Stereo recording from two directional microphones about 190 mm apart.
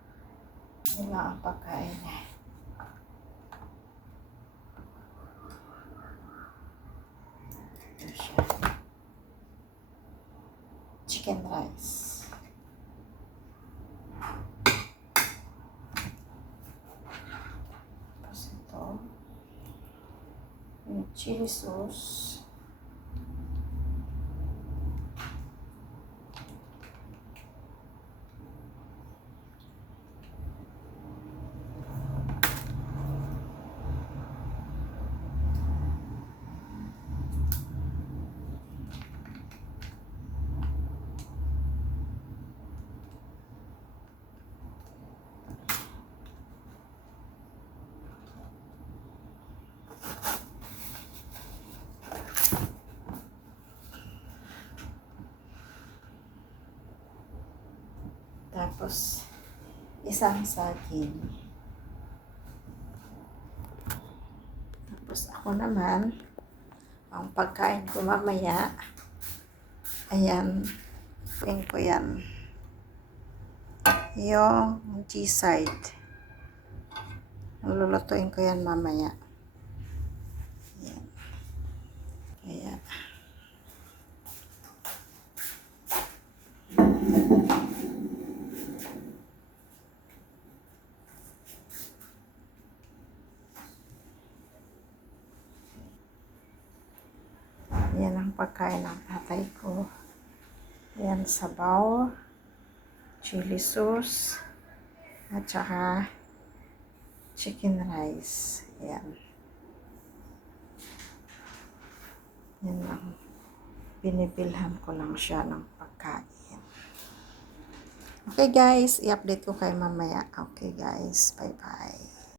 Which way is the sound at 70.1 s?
5° left (ahead or behind).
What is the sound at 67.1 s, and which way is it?
Speech, 10° left (ahead or behind).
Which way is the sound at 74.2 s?
15° right (ahead or behind).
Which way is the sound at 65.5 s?
10° left (ahead or behind).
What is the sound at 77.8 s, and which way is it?
A woman's voice, 20° right (ahead or behind).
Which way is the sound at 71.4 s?
15° right (ahead or behind).